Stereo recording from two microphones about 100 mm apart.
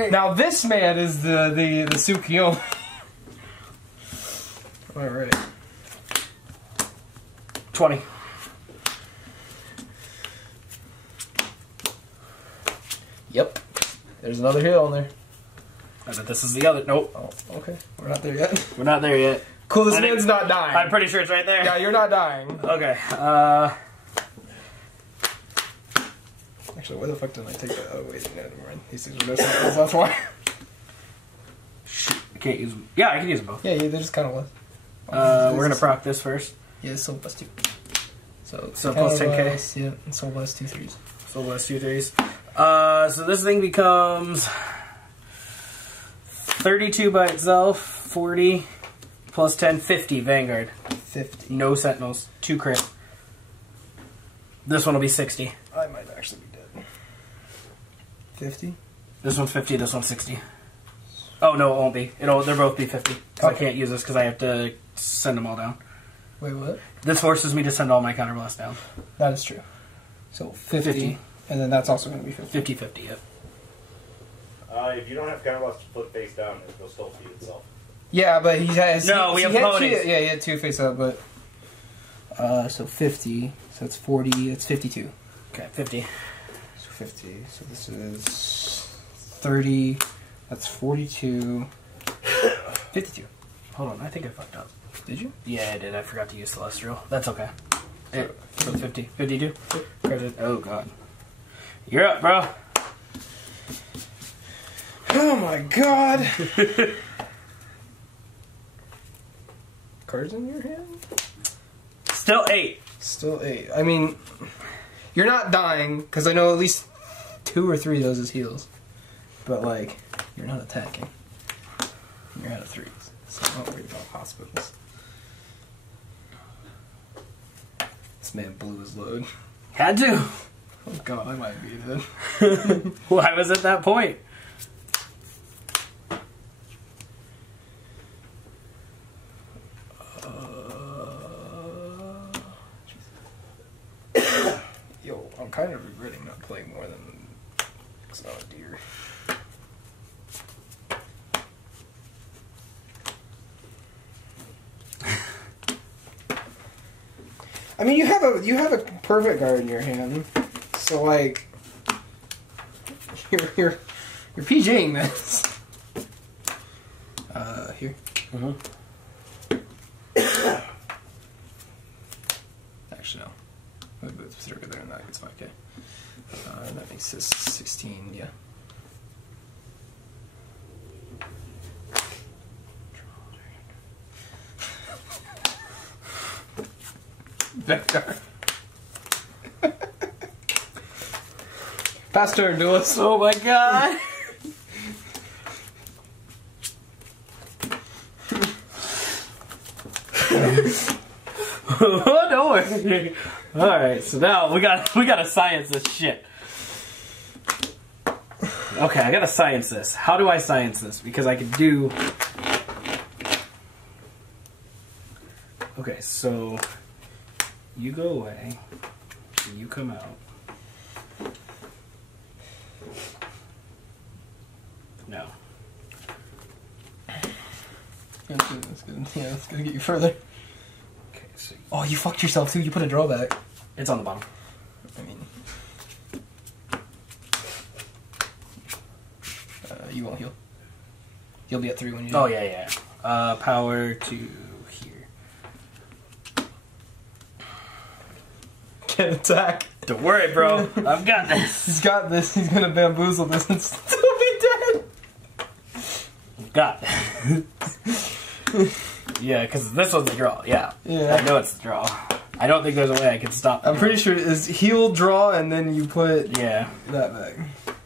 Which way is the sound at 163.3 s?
30° left (ahead or behind).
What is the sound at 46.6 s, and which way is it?
Speech, 20° right (ahead or behind).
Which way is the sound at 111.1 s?
40° left (ahead or behind).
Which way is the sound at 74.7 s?
35° left (ahead or behind).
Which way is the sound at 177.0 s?
25° left (ahead or behind).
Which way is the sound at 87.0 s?
40° left (ahead or behind).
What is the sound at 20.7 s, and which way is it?
A man's voice, 20° right (ahead or behind).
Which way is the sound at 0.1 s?
20° left (ahead or behind).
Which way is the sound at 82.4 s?
20° left (ahead or behind).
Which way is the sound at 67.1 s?
20° right (ahead or behind).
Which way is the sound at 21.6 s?
25° left (ahead or behind).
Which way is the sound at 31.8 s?
20° right (ahead or behind).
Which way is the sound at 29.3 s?
25° left (ahead or behind).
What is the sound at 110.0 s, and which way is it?
Speech, 30° left (ahead or behind).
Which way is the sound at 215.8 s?
20° right (ahead or behind).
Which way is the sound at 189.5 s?
25° left (ahead or behind).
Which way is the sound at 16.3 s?
20° right (ahead or behind).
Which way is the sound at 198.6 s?
20° right (ahead or behind).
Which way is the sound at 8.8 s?
10° left (ahead or behind).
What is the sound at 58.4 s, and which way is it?
Speech, 25° left (ahead or behind).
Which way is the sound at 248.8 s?
25° left (ahead or behind).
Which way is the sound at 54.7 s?
20° right (ahead or behind).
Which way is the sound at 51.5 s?
20° right (ahead or behind).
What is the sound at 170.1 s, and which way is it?
Cough, 40° left (ahead or behind).